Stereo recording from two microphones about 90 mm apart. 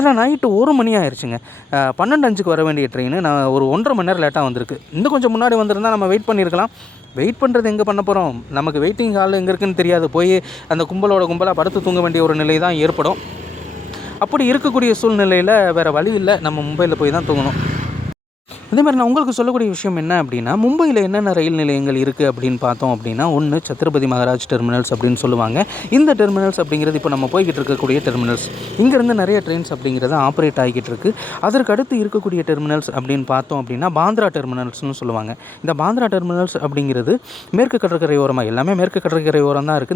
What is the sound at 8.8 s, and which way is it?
Speech, 45° left (ahead or behind).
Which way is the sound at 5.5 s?
20° left (ahead or behind).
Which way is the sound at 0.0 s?
25° left (ahead or behind).